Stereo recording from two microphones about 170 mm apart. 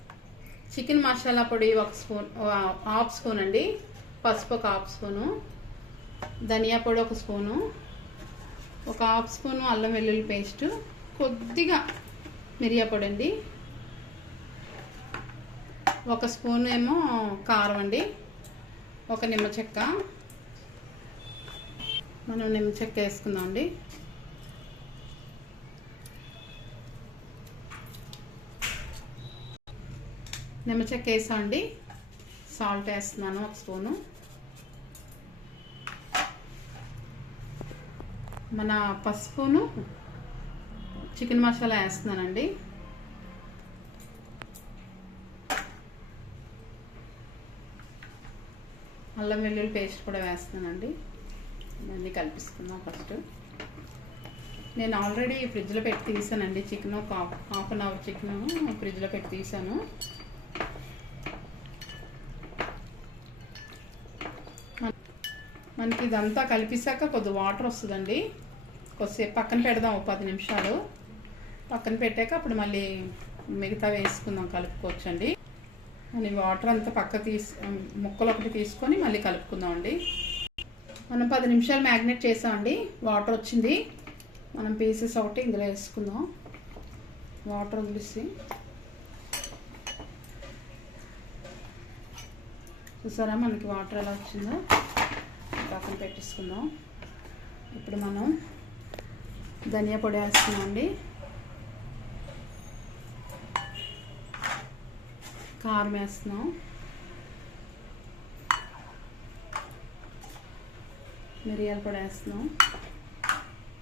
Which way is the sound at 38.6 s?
45° left (ahead or behind).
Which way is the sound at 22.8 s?
35° left (ahead or behind).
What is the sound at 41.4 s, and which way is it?
A woman's voice, 30° left (ahead or behind).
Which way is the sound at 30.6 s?
40° left (ahead or behind).